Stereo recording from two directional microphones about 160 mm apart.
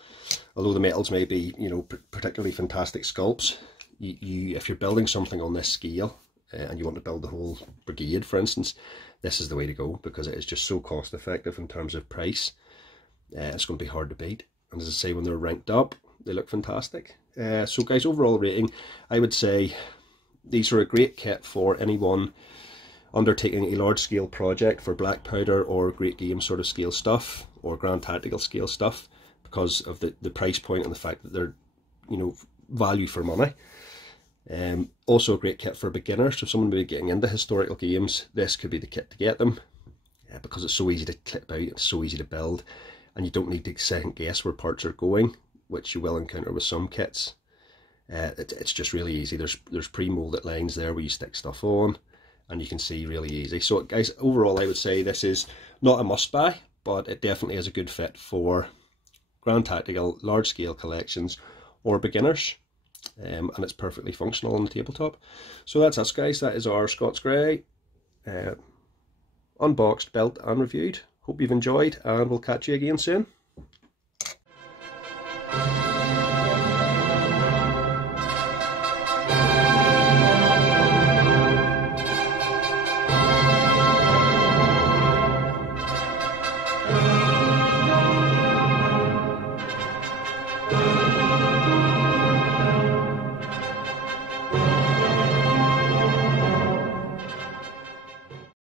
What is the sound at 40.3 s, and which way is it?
Speech, 30° left (ahead or behind).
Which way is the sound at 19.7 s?
30° left (ahead or behind).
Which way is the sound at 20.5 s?
30° left (ahead or behind).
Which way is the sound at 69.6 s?
25° left (ahead or behind).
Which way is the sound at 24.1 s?
10° left (ahead or behind).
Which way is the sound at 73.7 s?
25° left (ahead or behind).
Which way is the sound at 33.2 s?
20° left (ahead or behind).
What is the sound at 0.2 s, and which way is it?
Speech, 30° left (ahead or behind).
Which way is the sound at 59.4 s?
40° left (ahead or behind).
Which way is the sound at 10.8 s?
15° left (ahead or behind).